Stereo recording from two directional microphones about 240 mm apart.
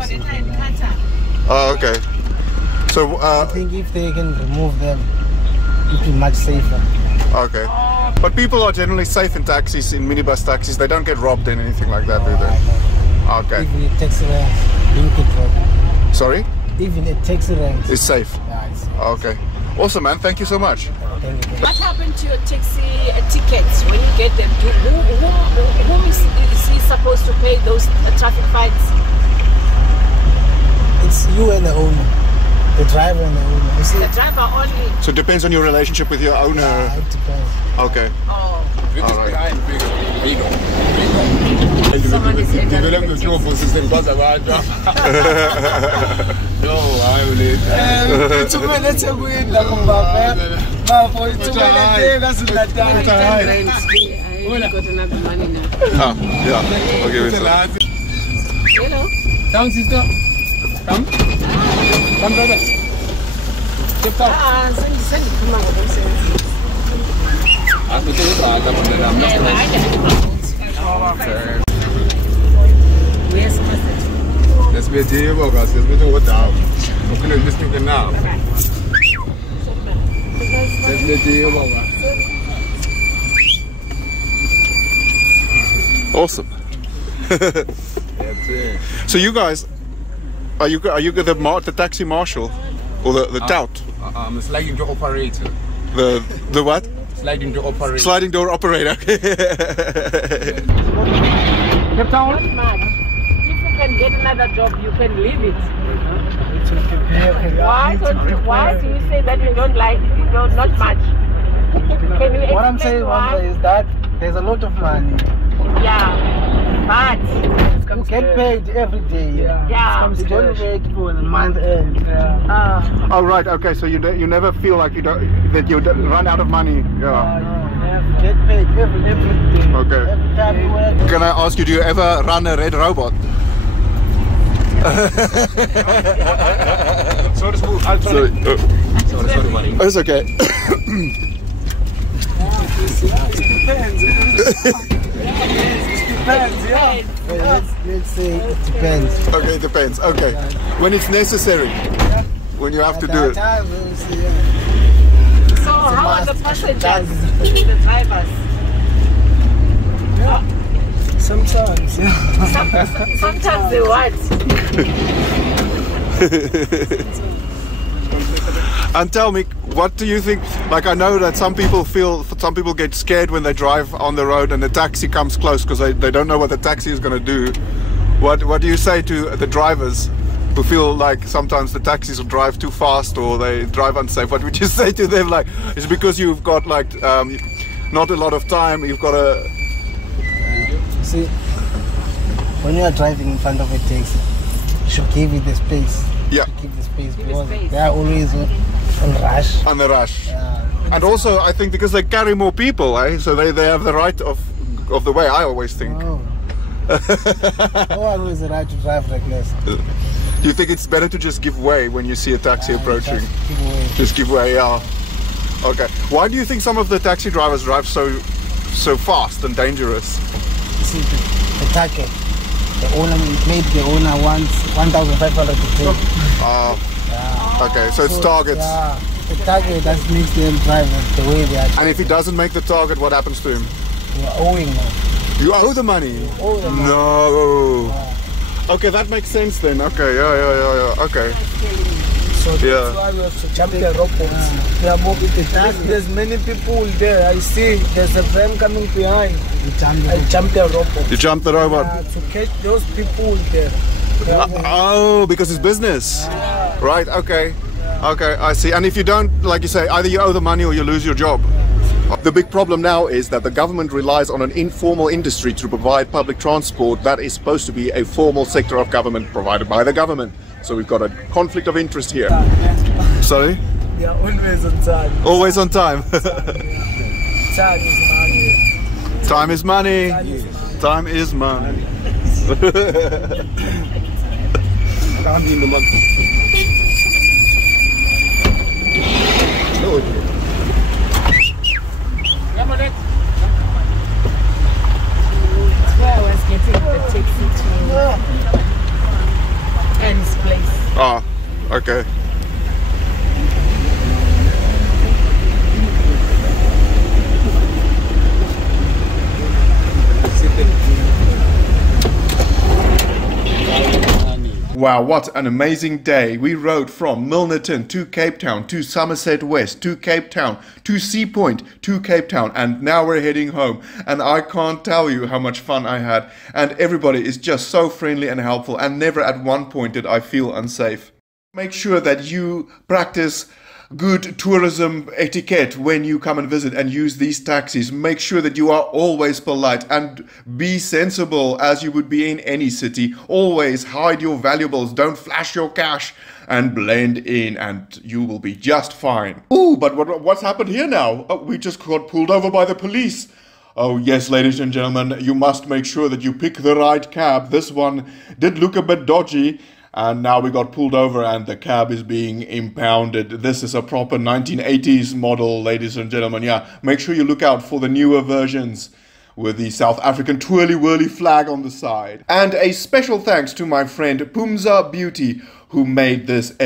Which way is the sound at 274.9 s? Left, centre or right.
Centre.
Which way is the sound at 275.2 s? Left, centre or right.
Centre.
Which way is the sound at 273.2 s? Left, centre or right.
Centre.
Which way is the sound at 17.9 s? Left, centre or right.
Centre.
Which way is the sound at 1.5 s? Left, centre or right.
Centre.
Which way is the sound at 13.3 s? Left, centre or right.
Centre.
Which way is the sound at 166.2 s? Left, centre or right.
Centre.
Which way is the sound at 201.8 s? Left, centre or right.
Centre.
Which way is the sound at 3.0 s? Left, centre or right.
Centre.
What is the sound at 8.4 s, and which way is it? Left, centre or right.
Speech, centre.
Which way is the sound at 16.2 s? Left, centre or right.
Centre.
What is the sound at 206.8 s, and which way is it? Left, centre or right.
Speech, centre.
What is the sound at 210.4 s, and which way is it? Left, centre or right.
Speech, centre.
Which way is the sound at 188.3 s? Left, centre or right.
Centre.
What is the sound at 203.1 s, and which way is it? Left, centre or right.
Speech, centre.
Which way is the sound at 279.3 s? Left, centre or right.
Centre.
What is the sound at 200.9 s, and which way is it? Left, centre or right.
Speech, centre.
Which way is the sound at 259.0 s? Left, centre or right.
Centre.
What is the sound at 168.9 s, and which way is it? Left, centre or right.
Speech, centre.